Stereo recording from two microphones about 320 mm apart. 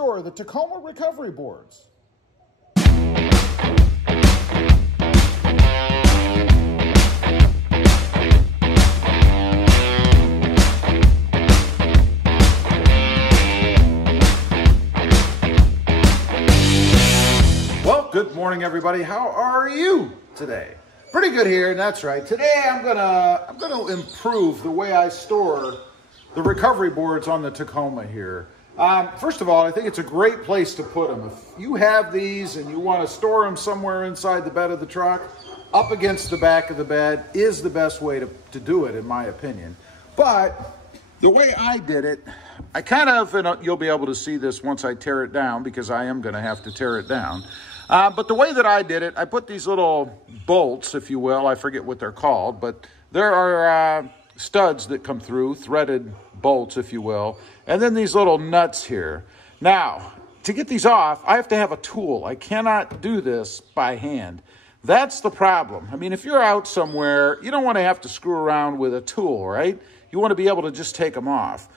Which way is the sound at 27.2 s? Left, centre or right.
Centre.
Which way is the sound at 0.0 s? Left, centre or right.
Centre.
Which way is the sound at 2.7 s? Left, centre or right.
Centre.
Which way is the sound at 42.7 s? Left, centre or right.
Centre.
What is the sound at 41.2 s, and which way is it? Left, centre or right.
A man's voice, left.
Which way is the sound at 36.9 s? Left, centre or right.
Centre.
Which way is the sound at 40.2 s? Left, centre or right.
Centre.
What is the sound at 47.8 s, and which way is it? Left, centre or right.
A man's voice, centre.